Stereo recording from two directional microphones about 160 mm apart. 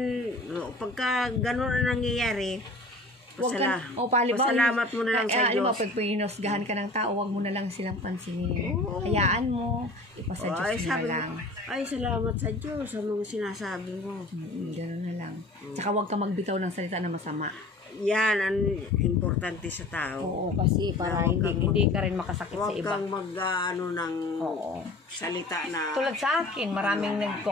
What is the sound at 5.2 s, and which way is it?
Speech, 40° right (ahead or behind).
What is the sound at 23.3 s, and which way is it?
Speech, 30° left (ahead or behind).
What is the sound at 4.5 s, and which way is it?
Speech, 5° left (ahead or behind).